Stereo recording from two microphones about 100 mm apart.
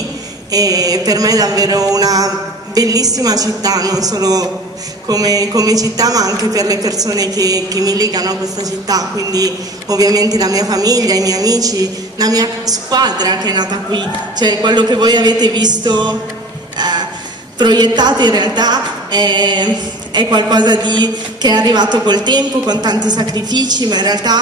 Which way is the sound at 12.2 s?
40° right (ahead or behind).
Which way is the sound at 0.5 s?
40° right (ahead or behind).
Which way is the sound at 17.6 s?
45° right (ahead or behind).